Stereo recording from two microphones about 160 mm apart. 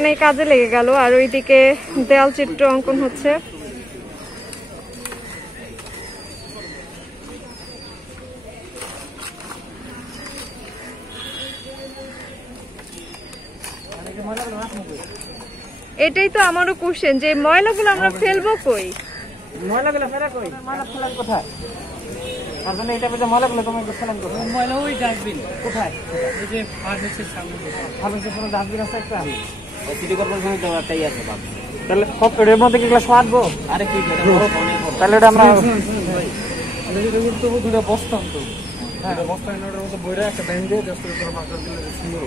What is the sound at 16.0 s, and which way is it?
Speech, centre (ahead or behind).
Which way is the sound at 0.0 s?
Centre (ahead or behind).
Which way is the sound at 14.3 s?
20° right (ahead or behind).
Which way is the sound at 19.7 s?
55° right (ahead or behind).